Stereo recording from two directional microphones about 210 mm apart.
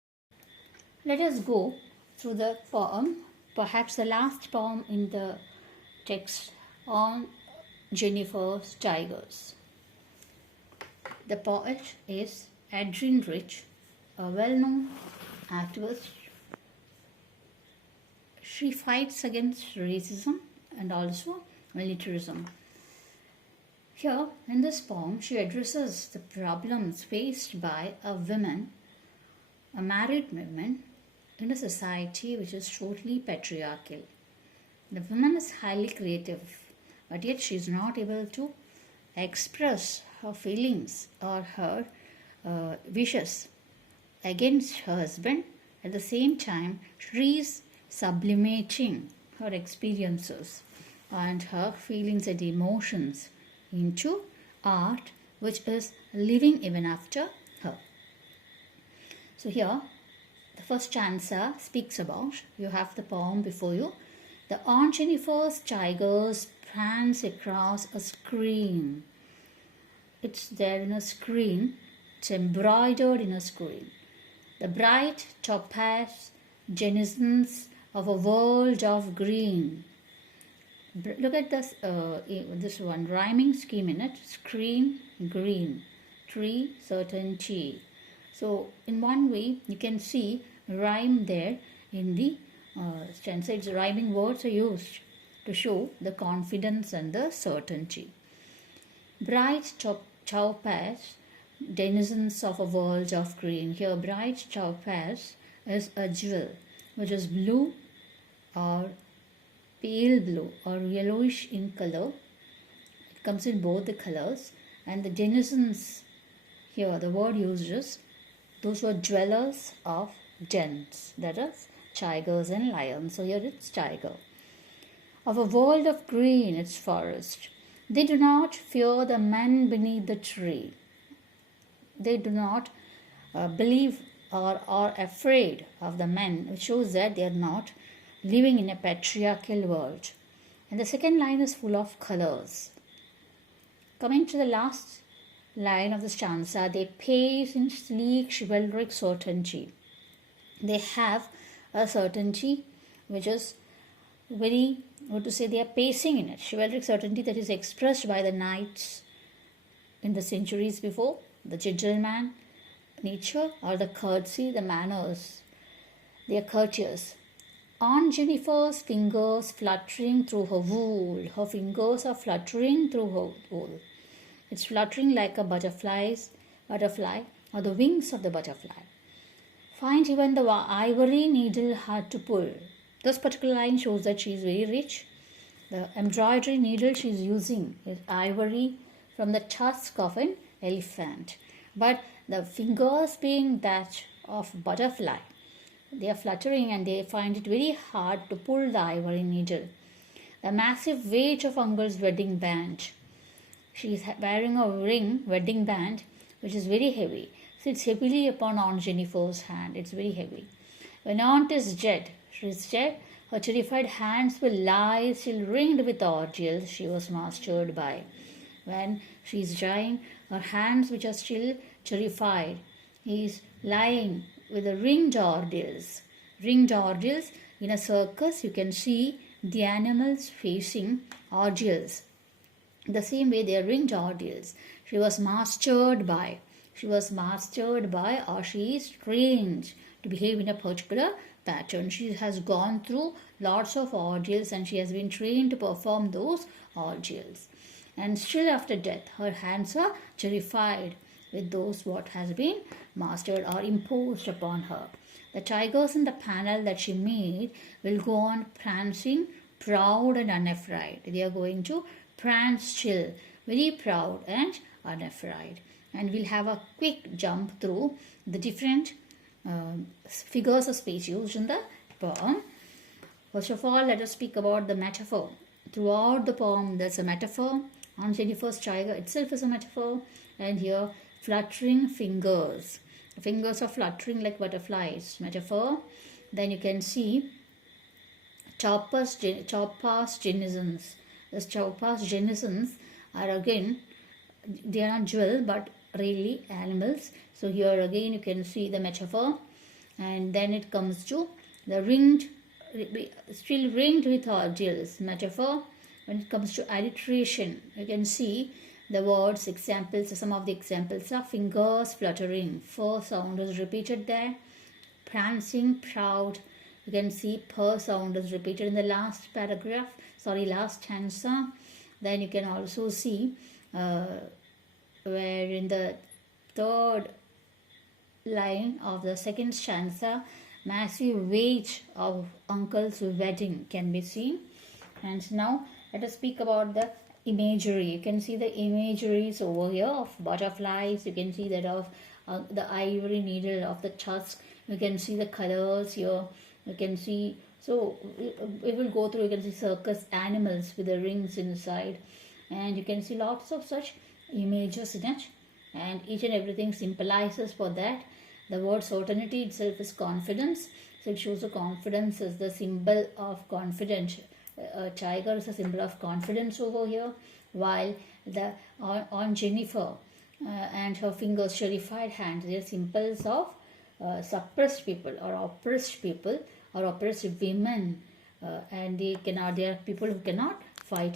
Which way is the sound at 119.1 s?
40° right (ahead or behind).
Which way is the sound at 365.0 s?
35° right (ahead or behind).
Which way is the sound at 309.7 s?
35° right (ahead or behind).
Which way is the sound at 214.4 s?
35° right (ahead or behind).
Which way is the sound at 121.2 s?
35° right (ahead or behind).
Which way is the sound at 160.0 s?
35° right (ahead or behind).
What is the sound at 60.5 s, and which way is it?
Speech, 35° right (ahead or behind).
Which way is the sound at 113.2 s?
40° right (ahead or behind).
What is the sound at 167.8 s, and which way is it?
A woman's voice, 30° right (ahead or behind).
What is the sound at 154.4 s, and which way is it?
A woman's voice, 35° right (ahead or behind).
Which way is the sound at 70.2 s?
35° right (ahead or behind).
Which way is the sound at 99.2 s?
40° right (ahead or behind).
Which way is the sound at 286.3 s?
35° right (ahead or behind).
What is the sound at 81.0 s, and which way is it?
A woman's voice, 40° right (ahead or behind).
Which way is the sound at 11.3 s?
35° right (ahead or behind).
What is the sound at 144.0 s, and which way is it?
A woman's voice, 30° right (ahead or behind).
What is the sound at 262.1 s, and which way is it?
Speech, 40° right (ahead or behind).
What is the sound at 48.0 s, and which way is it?
Speech, 40° right (ahead or behind).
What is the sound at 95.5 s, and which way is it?
A woman's voice, 40° right (ahead or behind).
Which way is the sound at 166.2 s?
30° right (ahead or behind).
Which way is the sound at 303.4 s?
40° right (ahead or behind).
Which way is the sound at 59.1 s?
35° right (ahead or behind).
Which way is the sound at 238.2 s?
40° right (ahead or behind).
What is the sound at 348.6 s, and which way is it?
A woman's voice, 30° right (ahead or behind).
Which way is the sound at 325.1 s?
35° right (ahead or behind).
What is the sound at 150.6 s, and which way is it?
A woman's voice, 35° right (ahead or behind).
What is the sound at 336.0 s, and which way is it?
A woman's voice, 35° right (ahead or behind).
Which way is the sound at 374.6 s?
35° right (ahead or behind).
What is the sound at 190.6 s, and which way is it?
Speech, 35° right (ahead or behind).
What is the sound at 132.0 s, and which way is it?
A woman's voice, 30° right (ahead or behind).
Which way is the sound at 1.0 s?
30° right (ahead or behind).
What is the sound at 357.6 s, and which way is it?
Speech, 35° right (ahead or behind).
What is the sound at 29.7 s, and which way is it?
Speech, 40° right (ahead or behind).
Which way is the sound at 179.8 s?
30° right (ahead or behind).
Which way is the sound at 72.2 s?
40° right (ahead or behind).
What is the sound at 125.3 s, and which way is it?
A woman's voice, 30° right (ahead or behind).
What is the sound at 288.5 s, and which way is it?
A woman's voice, 35° right (ahead or behind).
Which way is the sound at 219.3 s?
35° right (ahead or behind).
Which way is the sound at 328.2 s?
40° right (ahead or behind).